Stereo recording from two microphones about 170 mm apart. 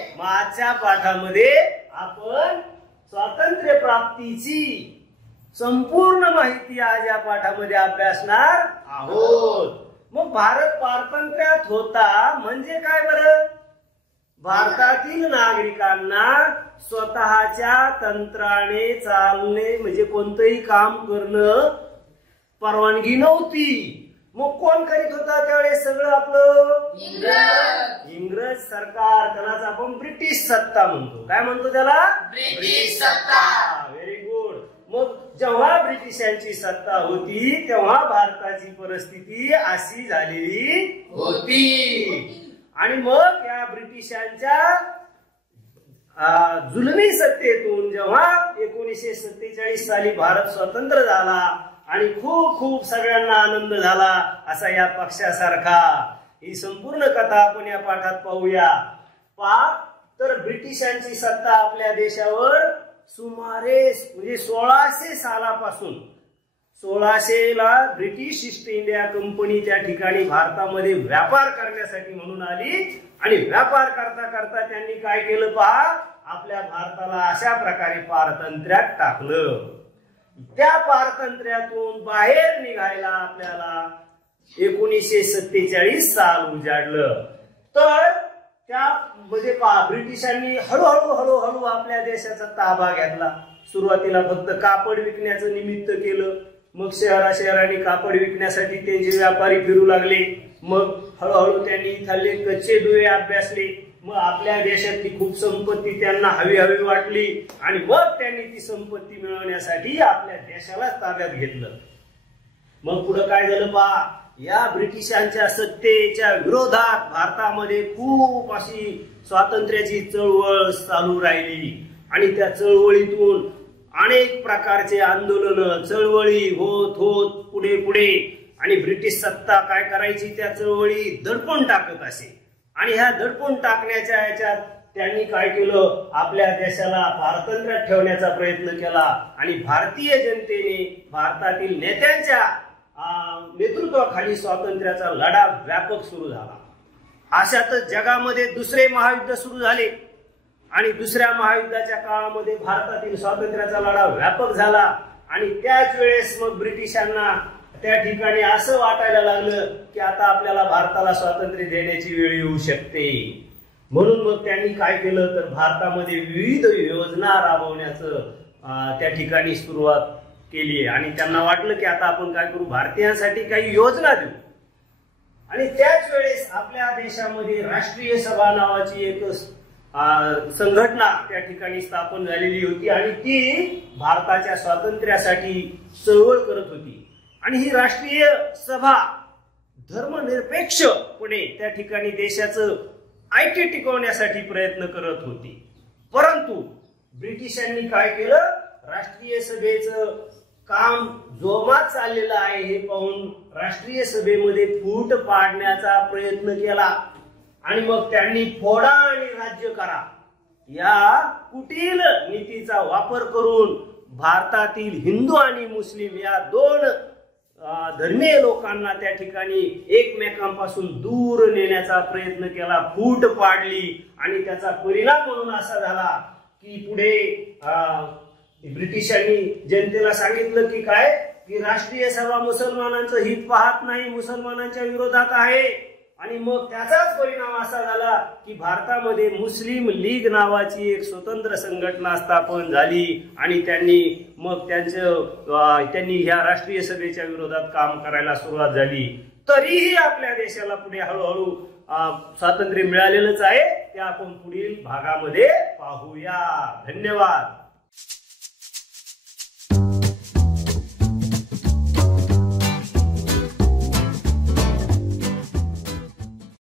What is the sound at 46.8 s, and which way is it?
A man's voice, 10° left (ahead or behind).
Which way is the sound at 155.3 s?
15° left (ahead or behind).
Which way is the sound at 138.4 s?
20° left (ahead or behind).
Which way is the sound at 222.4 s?
5° left (ahead or behind).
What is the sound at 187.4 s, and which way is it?
A man's voice, 10° left (ahead or behind).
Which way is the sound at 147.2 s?
5° left (ahead or behind).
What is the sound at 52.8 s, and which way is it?
A man's voice, centre (ahead or behind).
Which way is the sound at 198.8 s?
20° left (ahead or behind).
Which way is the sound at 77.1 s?
10° left (ahead or behind).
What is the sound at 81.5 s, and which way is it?
A man's voice, 10° left (ahead or behind).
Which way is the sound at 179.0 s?
15° left (ahead or behind).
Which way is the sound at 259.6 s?
Centre (ahead or behind).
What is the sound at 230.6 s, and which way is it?
A man's voice, 20° left (ahead or behind).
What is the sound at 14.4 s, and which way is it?
Speech, 20° left (ahead or behind).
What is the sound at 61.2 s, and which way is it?
A man's voice, 30° left (ahead or behind).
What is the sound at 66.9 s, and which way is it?
A man's voice, 15° left (ahead or behind).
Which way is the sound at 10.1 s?
5° left (ahead or behind).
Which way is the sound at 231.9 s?
15° left (ahead or behind).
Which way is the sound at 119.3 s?
Centre (ahead or behind).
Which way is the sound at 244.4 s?
5° left (ahead or behind).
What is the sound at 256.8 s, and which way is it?
A man's voice, centre (ahead or behind).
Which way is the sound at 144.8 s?
15° left (ahead or behind).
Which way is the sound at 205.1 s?
10° left (ahead or behind).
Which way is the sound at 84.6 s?
10° left (ahead or behind).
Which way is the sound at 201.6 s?
20° left (ahead or behind).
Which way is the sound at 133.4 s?
Centre (ahead or behind).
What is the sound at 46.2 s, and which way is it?
Mantra, 10° left (ahead or behind).